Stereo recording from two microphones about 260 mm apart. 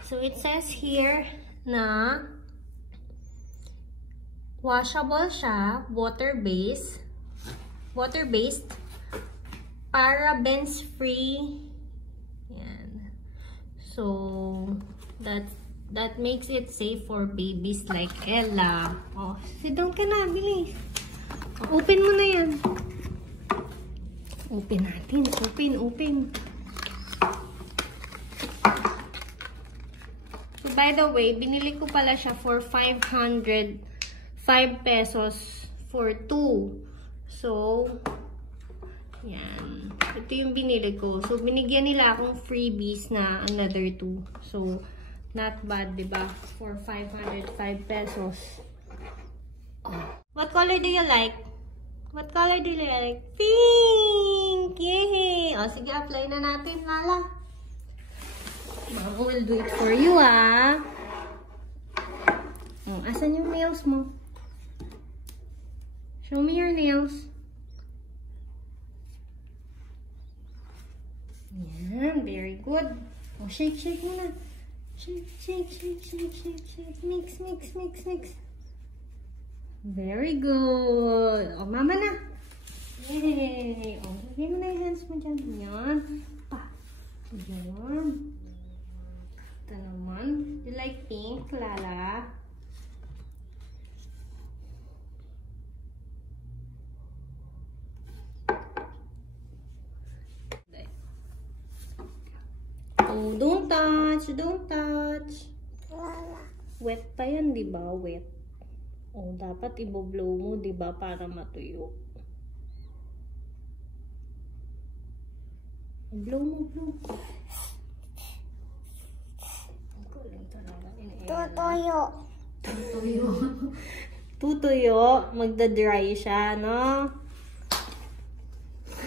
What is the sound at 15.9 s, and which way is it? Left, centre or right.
Speech, right.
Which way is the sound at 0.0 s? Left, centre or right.
Right.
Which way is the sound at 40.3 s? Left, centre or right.
Right.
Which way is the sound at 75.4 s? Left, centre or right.
Right.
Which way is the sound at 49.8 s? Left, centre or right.
Right.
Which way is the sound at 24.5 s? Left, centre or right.
Right.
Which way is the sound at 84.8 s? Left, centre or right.
Right.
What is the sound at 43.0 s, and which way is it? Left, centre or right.
Speech, right.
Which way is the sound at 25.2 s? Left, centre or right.
Right.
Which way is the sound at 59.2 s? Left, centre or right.
Right.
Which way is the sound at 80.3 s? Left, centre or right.
Right.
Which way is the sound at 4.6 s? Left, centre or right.
Centre.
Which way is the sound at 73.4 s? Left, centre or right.
Right.